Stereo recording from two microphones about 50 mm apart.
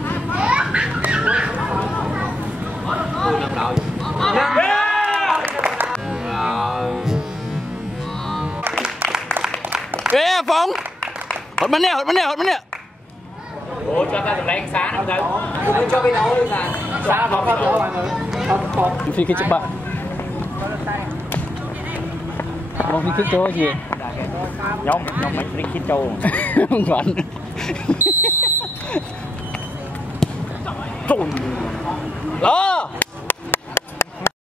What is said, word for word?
Ê Phong, hốt bên nè, hốt bên nè, hốt bên nè. Ủa cho ta lấy xá nào thôi. Cho bên đâu đi xá. Xá nó không đâu anh ơi. Không. Phi kích ba. Không phi kích cho gì? Nhóm, nhóm mình phi kích cho. Không còn. Trùn. Đó.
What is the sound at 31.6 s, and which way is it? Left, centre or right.
Artillery fire, centre.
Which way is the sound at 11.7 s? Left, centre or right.
Centre.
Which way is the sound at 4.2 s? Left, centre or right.
Centre.